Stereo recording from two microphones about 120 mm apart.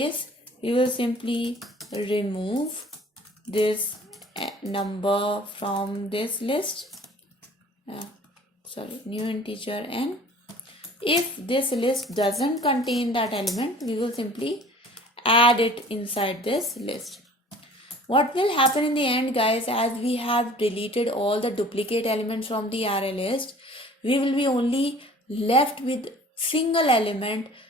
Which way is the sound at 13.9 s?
40° left (ahead or behind).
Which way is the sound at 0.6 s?
45° left (ahead or behind).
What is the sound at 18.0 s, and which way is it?
A woman's voice, 45° left (ahead or behind).